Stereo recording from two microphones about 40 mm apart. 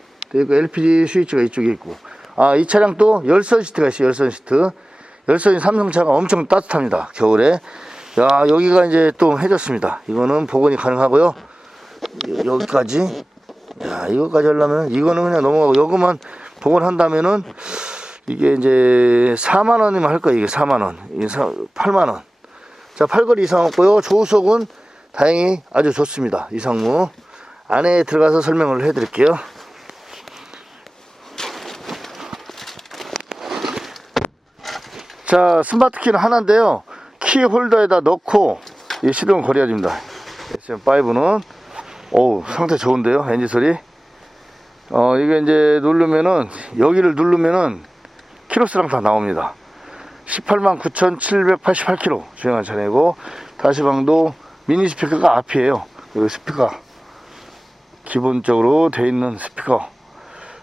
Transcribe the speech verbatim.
그리고 엘피지 스위치가 이쪽에 있고, 아, 이 차량 또 열선 시트가 있어요. 열선 시트. 열선이 삼성차가 엄청 따뜻합니다, 겨울에. 야, 여기가 이제 또 해졌습니다. 이거는 복원이 가능하고요. 여기까지. 야, 이거까지 하려면, 이거는 그냥 넘어가고, 요거만 복원한다면은, 이게 이제 사만 원이면 할 거예요. 이게 사만 원. 이게 팔만 원. 자, 팔걸이 이상 없고요. 조수석은 다행히 아주 좋습니다. 이상무. 안에 들어가서 설명을 해 드릴게요. 자, 스마트 키는 하나인데요. 키 홀더에다 넣고 이 시동을 걸어야 됩니다. 에스엠 파이브는 어우, 상태 좋은데요. 엔진 소리. 어, 이게 이제 누르면은, 여기를 누르면은 키로수랑 다 나옵니다. 십팔만 구천칠백팔십팔 킬로미터 주행한 차량이고, 다시방도 미니 스피커가 앞이에요. 여기 스피커 기본적으로 돼 있는 스피커.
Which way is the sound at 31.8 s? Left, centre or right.
Centre.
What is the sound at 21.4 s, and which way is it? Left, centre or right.
Speech, centre.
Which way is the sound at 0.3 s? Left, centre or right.
Right.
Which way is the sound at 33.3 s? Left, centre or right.
Centre.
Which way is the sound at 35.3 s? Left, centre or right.
Right.